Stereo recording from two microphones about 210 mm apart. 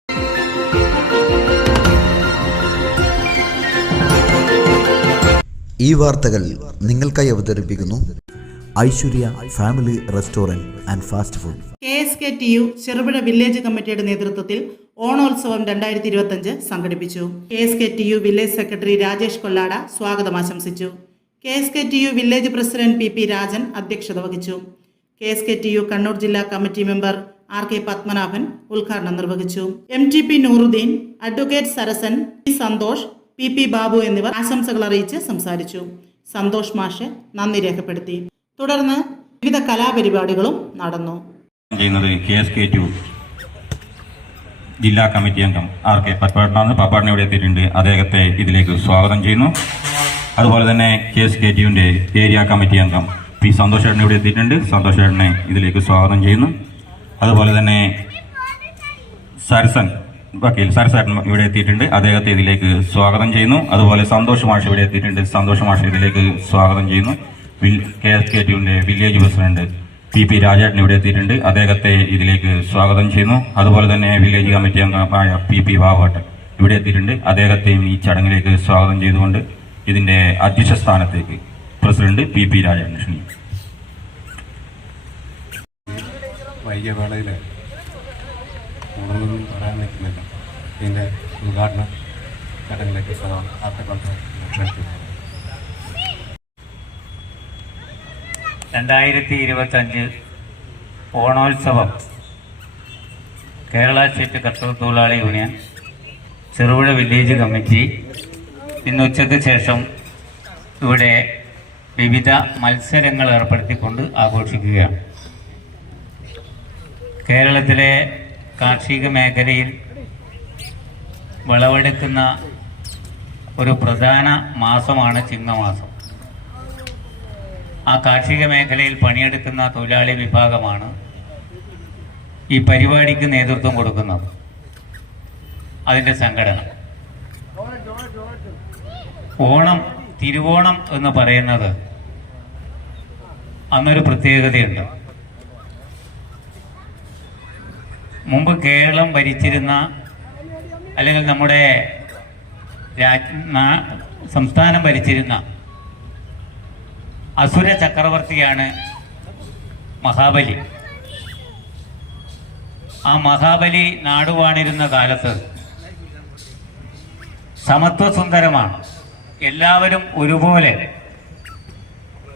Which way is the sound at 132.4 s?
35° left (ahead or behind).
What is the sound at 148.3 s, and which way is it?
A man's voice, 35° left (ahead or behind).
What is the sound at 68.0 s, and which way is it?
A man's voice, 20° left (ahead or behind).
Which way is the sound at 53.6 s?
40° left (ahead or behind).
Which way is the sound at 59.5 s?
25° left (ahead or behind).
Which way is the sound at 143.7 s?
35° left (ahead or behind).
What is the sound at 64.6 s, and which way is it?
A man's voice, 20° left (ahead or behind).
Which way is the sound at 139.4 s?
35° left (ahead or behind).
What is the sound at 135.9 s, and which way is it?
A man's voice, 35° left (ahead or behind).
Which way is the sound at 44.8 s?
30° left (ahead or behind).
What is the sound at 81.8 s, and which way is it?
A man's voice, 25° left (ahead or behind).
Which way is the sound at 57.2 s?
30° left (ahead or behind).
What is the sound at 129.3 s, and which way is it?
A man's voice, 35° left (ahead or behind).